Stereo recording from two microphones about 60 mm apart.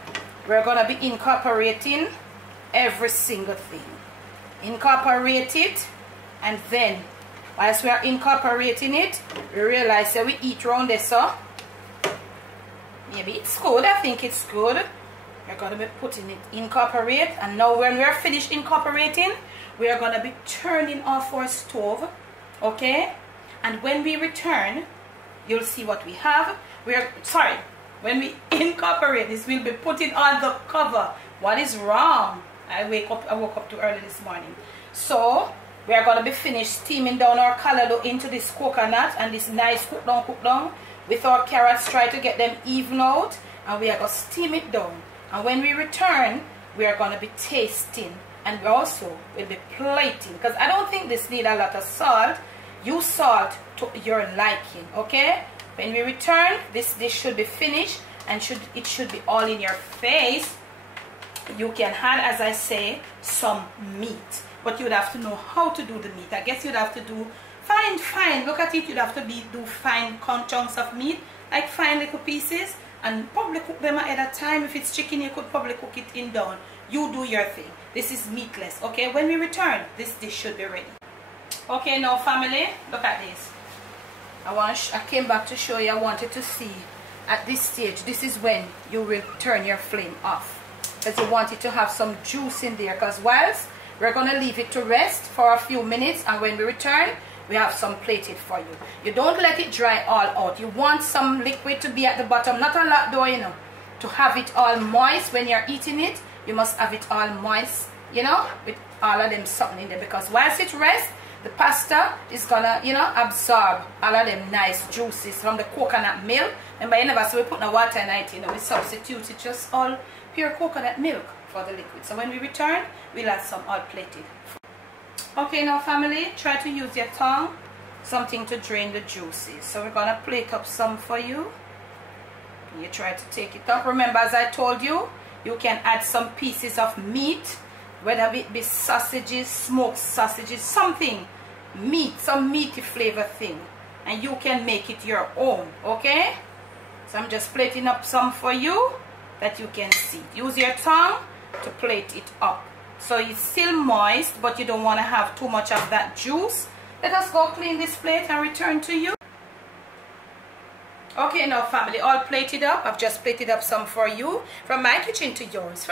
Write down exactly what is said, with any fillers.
We're going to be incorporating every single thing. Incorporate it, and then whilst we are incorporating it, we realize that we eat around this, so maybe it's good. I think it's good. We're going to be putting it, incorporate, and now when we're finished incorporating, we are going to be turning off our stove, okay? And when we return, you'll see what we have. We are sorry, when we incorporate this, we'll be putting on the cover. What is wrong? I wake up. I woke up too early this morning. So we are going to be finished steaming down our callaloo into this coconut and this nice cook down, cook down with our carrots. Try to get them even out, and we are going to steam it down. And when we return, we are going to be tasting, and we also will be plating, because I don't think this need a lot of salt. Use salt to your liking, okay? When we return, this dish should be finished, and should it should be all in your face. You can add, as I say, some meat, but you'd have to know how to do the meat. I guess you'd have to do fine, fine. Look at it. You'd have to be do fine chunks of meat, like fine little pieces, and probably cook them at a time. If it's chicken, you could probably cook it in down. You do your thing. This is meatless, okay? When we return, this dish should be ready. Okay, now family, look at this. I want. I came back to show you. I wanted to see at this stage. This is when you will turn your flame off, because you want it to have some juice in there. Because whilst we're gonna leave it to rest for a few minutes, and when we return, we have some plated for you. You don't let it dry all out. You want some liquid to be at the bottom, not a lot though, you know, to have it all moist. When you're eating it, you must have it all moist, you know, with all of them something in there, because whilst it rests, the pasta is gonna, you know, absorb all of them nice juices from the coconut milk. Remember, you never say we put no water in it, you know, we substitute it just all pure coconut milk for the liquid. So when we return, we'll add some all plated. Okay, now family, try to use your tongue, something to drain the juices. So we're gonna plate up some for you. You try to take it up. Remember, as I told you, you can add some pieces of meat, whether it be sausages, smoked sausages, something, meat, some meaty flavor thing, and you can make it your own, okay? So I'm just plating up some for you that you can see. Use your tongue to plate it up. So it's still moist, but you don't want to have too much of that juice. Let us go clean this plate and return to you. Okay, now family, all plated up. I've just plated up some for you, from my kitchen to yours.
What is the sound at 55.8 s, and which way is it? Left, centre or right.
A woman's voice, right.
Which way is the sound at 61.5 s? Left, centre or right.
Centre.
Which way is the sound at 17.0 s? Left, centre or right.
Right.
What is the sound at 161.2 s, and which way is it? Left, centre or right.
A woman's voice, centre.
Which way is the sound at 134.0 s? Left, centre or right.
Right.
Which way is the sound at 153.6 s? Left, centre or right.
Right.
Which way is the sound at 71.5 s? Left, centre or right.
Centre.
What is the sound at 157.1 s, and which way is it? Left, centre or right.
A woman's voice, centre.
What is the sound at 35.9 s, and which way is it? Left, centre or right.
A woman's voice, right.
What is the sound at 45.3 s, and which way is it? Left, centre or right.
A woman's voice, right.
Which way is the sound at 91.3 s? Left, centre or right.
Right.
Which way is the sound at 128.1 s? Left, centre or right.
Right.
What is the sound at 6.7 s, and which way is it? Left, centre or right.
A woman's voice, right.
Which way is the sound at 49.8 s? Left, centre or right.
Right.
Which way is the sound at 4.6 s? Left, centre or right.
Right.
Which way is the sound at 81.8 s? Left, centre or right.
Centre.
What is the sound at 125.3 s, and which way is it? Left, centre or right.
Speech, centre.